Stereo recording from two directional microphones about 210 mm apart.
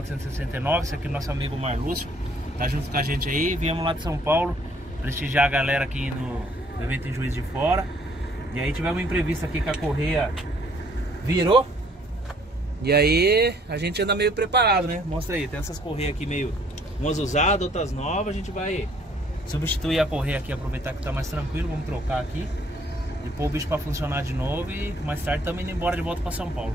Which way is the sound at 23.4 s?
15° right (ahead or behind).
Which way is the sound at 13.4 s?
50° right (ahead or behind).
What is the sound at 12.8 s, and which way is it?
Speech, 50° right (ahead or behind).